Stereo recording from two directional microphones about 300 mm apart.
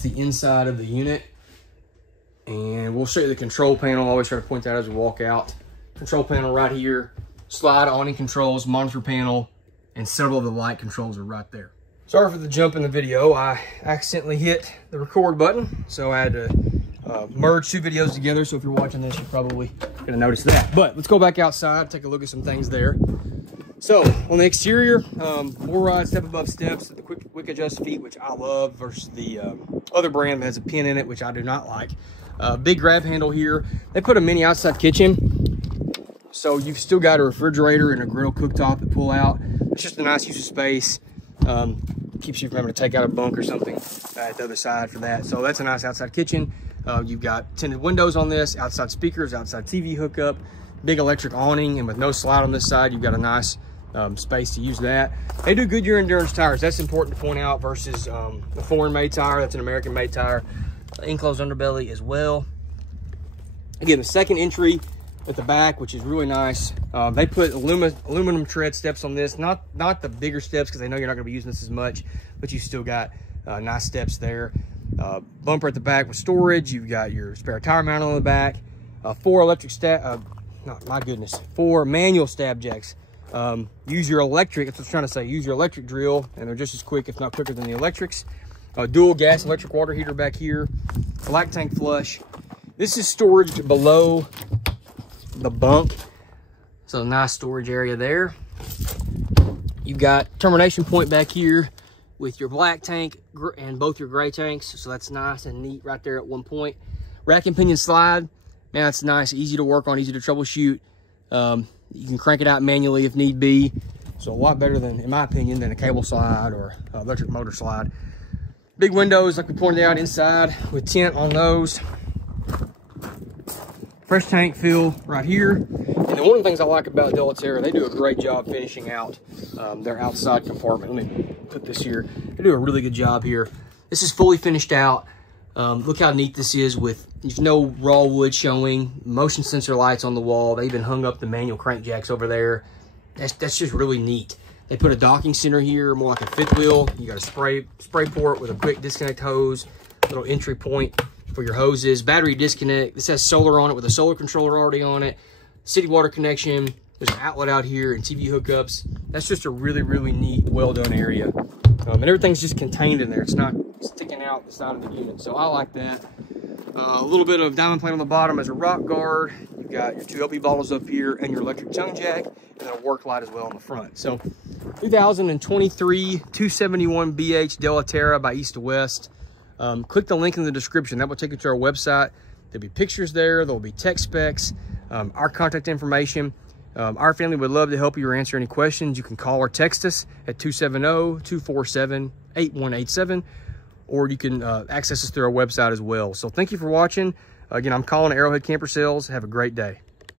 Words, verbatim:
the inside of the unit. And we'll show you the control panel. I always try to point that out as we walk out. Control panel right here. Slide awning controls, monitor panel, and several of the light controls are right there. Sorry for the jump in the video. I accidentally hit the record button, so I had to uh, merge two videos together. So if you're watching this, you're probably gonna notice that. But let's go back outside, take a look at some things there. So on the exterior, um, four rod step above steps, the quick, quick adjust feet, which I love, versus the um, other brand that has a pin in it, which I do not like. Uh, big grab handle here. They put a mini outside kitchen, so you've still got a refrigerator and a grill cooktop that pull out. It's just a nice use of space. Um, keeps you from having to take out a bunk or something uh, at the other side for that. So that's a nice outside kitchen. Uh, you've got tinted windows on this, outside speakers, outside T V hookup, big electric awning, and with no slide on this side, you've got a nice um, space to use that. They do Goodyear Endurance tires. That's important to point out versus um, the foreign-made tire. That's an American-made tire. Enclosed underbelly as well. Again, the second entry at the back, which is really nice. Uh, they put aluminum, aluminum tread steps on this. Not not the bigger steps because they know you're not going to be using this as much, but you still got uh, nice steps there. Uh, bumper at the back with storage. You've got your spare tire mount on the back. Uh, four electric stab. Uh, not my goodness. Four manual stab jacks. Um, use your electric. That's what I'm trying to say. Use your electric drill, and they're just as quick, if not quicker, than the electrics. Uh, dual gas electric water heater back here. Black tank flush. This is storage below the bunk, so nice storage area there. You've got termination point back here with your black tank and both your gray tanks, so that's nice and neat right there at one point. Rack and pinion slide, man, that's nice, easy to work on, easy to troubleshoot. Um, you can crank it out manually if need be, so a lot better than, in my opinion, than a cable slide or uh, electric motor slide. Big windows, like we pointed out, inside with tint on those. Fresh tank fill right here. And then one of the things I like about Del Terra, they do a great job finishing out um, their outside compartment. Let me put this here. They do a really good job here. This is fully finished out. Um, look how neat this is with, there's no raw wood showing, motion sensor lights on the wall. They even hung up the manual crank jacks over there. That's, that's just really neat. They put a docking center here, more like a fifth wheel. You got a spray spray port with a quick disconnect hose, little entry point for your hoses, battery disconnect. This has solar on it with a solar controller already on it, city water connection. There's an outlet out here and T V hookups. That's just a really, really neat, well done area. Um, and everything's just contained in there. It's not sticking out the side of the unit. So I like that. Uh, a little bit of diamond plate on the bottom as a rock guard. You've got your two L P bottles up here and your electric tongue jack, and then a work light as well on the front. So two thousand twenty-three two seventy-one B H Del Terra by East to West. Um, click the link in the description. That will take you to our website. There'll be pictures there. There'll be tech specs, um, our contact information. Um, our family would love to help you or answer any questions. You can call or text us at two seven zero, two four seven, eight one eight seven, or you can uh, access us through our website as well. So thank you for watching. Again, I'm Colin at Arrowhead Camper Sales. Have a great day.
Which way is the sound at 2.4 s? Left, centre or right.
Centre.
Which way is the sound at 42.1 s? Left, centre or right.
Centre.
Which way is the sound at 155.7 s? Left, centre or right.
Centre.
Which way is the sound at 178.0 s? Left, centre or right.
Centre.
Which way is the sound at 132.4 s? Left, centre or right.
Centre.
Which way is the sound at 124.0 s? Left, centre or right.
Centre.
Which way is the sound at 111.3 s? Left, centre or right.
Centre.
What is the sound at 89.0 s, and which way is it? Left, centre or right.
Speech, centre.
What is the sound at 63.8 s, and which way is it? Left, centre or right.
Speech, centre.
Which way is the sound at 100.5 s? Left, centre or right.
Centre.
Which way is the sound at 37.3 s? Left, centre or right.
Centre.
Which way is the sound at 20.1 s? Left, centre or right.
Left.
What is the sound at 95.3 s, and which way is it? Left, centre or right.
Speech, centre.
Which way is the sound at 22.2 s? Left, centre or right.
Centre.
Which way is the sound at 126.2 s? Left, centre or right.
Centre.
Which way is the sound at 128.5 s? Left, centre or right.
Centre.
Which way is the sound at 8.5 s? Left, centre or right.
Centre.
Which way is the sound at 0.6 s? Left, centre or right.
Centre.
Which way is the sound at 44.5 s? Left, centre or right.
Centre.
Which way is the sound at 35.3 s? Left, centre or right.
Centre.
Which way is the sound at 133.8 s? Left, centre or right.
Centre.